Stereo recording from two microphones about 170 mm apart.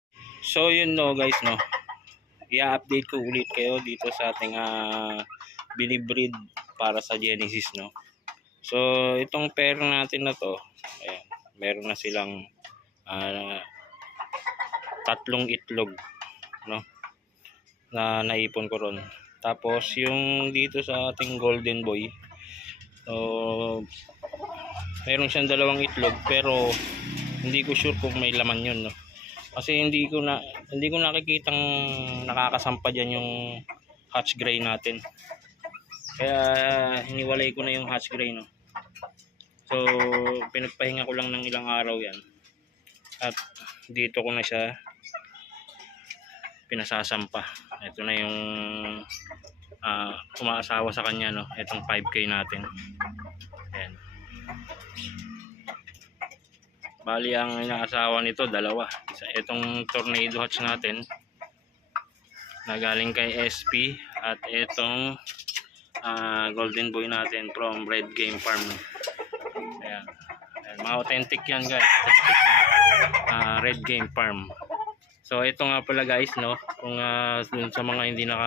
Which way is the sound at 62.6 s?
5° right (ahead or behind).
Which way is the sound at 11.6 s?
5° right (ahead or behind).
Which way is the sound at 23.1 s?
Centre (ahead or behind).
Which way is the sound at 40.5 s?
15° left (ahead or behind).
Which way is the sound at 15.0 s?
10° right (ahead or behind).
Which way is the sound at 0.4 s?
15° right (ahead or behind).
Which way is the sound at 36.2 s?
10° left (ahead or behind).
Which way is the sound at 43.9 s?
Centre (ahead or behind).